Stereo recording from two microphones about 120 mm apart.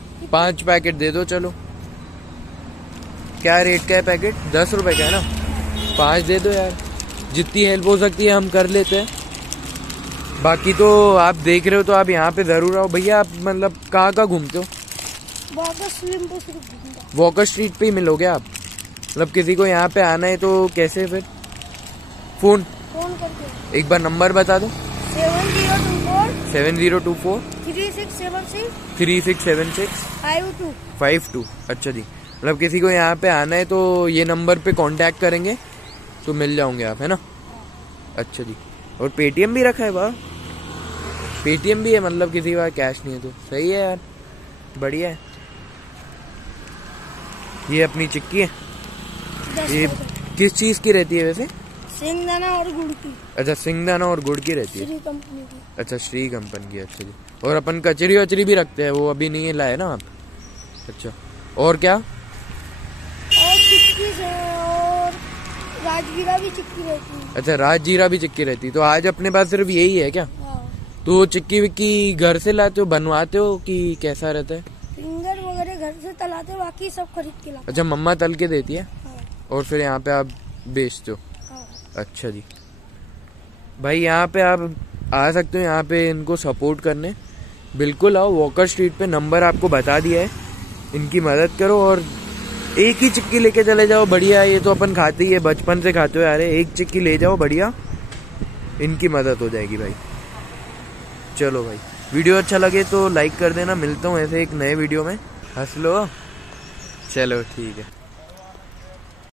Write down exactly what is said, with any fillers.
पांच पैकेट दे दो। चलो क्या रेट का है पैकेट? दस रुपए का है ना, पांच दे दो यार, जितनी हेल्प हो सकती है हम कर लेते हैं। बाकी तो आप देख रहे हो तो आप यहाँ पे जरूर आओ। भैया आप मतलब कहाँ कहाँ घूमते हो? वॉकर स्ट्रीट पे ही मिलोगे आप? मतलब किसी को यहाँ पे आना है तो कैसे फिर? फोन फोन करके एक बार नंबर बता दो। Seven zero to four seven zero to four three six seven six three six seven six five to five to. अच्छा जी, मतलब किसी को यहाँ पे आना है तो ये नंबर पे कांटेक्ट करेंगे तो मिल जाओगे आप, है ना? अच्छा जी, और पेटीएम भी रखा है? वाह, पेटीएम भी है, मतलब किसी के पास कैश नहीं है तो सही है यार, बढ़िया है। ये अपनी चिक्की है, ये किस चीज की रहती है वैसे? सिंगदाना और गुड़ की। अच्छा, सिंगदाना और गुड़ की रहती है, श्री कंपनी की। अच्छा, श्री कंपनी की। अच्छा जी, और अपन कचरी वचरी भी रखते हैं, वो अभी नहीं लाए ना आप? अच्छा, और क्या? और चिक्की से और राजगीरा भी चिक्की रहती है। अच्छा, राजगीरा भी चिक्की रहती है। तो आज अपने पास सिर्फ यही है क्या? तो चिक्की विक्की घर से लाते हो, बनवाते हो कि कैसा रहता है? फिंगर वगैरह घर से तलाते, बाकी सब खरीद के लाते। अच्छा, मम्मा तल के देती है? हाँ। और फिर यहाँ पे आप बेचते हो? हाँ। अच्छा जी, भाई यहाँ पे आप आ सकते हो, यहाँ पे इनको सपोर्ट करने बिल्कुल आओ। वॉकर स्ट्रीट पे नंबर आपको बता दिया है, इनकी मदद करो और एक ही चिक्की लेके चले जाओ, बढ़िया। ये तो अपन खाते ही है, बचपन से खाते हो यार, एक चिक्की ले जाओ, बढ़िया, इनकी मदद हो जाएगी भाई। चलो भाई, वीडियो अच्छा लगे तो लाइक कर देना। मिलता हूँ ऐसे एक नए वीडियो में, हंस लो। चलो ठीक है।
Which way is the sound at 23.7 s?
25° left (ahead or behind).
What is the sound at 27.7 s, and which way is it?
Speech, 20° left (ahead or behind).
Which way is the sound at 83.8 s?
10° left (ahead or behind).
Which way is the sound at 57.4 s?
25° left (ahead or behind).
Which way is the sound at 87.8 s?
45° left (ahead or behind).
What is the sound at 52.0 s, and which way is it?
Speech, 70° left (ahead or behind).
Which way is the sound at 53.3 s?
25° left (ahead or behind).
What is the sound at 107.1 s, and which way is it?
Speech, 10° left (ahead or behind).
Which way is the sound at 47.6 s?
15° left (ahead or behind).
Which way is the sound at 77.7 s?
40° left (ahead or behind).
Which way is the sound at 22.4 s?
25° left (ahead or behind).